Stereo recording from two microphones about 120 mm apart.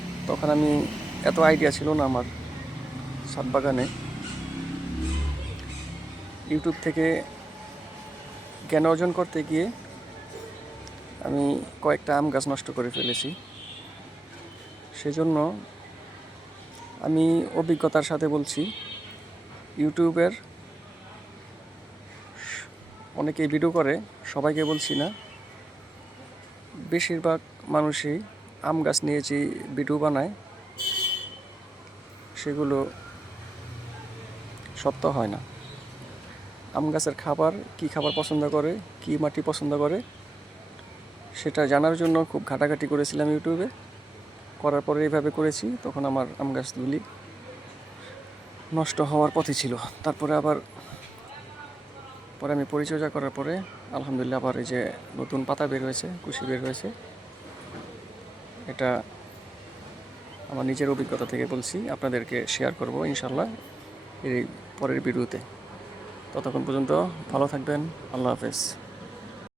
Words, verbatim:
তখন আমি এত আইডিয়া ছিল না আমার ছাদ বাগানে। ইউটিউব থেকে জ্ঞান অর্জন করতে গিয়ে আমি কয়েকটা আম গাছ নষ্ট করে ফেলেছি। সেজন্য আমি অভিজ্ঞতার সাথে বলছি, ইউটিউবের অনেকেই ভিডিও করে, সবাইকে বলছি না, বেশিরভাগ মানুষই আম গাছ নিয়ে যে ভিডিও বানায় সেগুলো সত্য হয় না। আম গাছের খাবার, কী খাবার পছন্দ করে, কী মাটি পছন্দ করে, সেটা জানার জন্য খুব ঘাটাঘাটি করেছিলাম ইউটিউবে। করার পরে এইভাবে করেছি, তখন আমার আম গাছগুলি নষ্ট হওয়ার পথে ছিল। তারপরে আবার পরে আমি পরিচর্যা করার পরে আলহামদুলিল্লাহ আবার এই যে নতুন পাতা বের হয়েছে, কুশি বের হয়েছে। এটা আমার নিজের অভিজ্ঞতা থেকে বলছি, আপনাদেরকে শেয়ার করব ইনশাল্লাহ এই পরের ভিডিওতে। ততক্ষণ পর্যন্ত ভালো থাকবেন। আল্লাহ হাফেজ।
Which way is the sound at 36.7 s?
Centre (ahead or behind).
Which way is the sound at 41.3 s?
Centre (ahead or behind).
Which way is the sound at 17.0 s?
Centre (ahead or behind).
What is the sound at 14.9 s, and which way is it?
Speech, 5° left (ahead or behind).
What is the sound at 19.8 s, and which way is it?
Speech, centre (ahead or behind).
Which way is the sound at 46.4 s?
Centre (ahead or behind).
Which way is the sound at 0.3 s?
5° left (ahead or behind).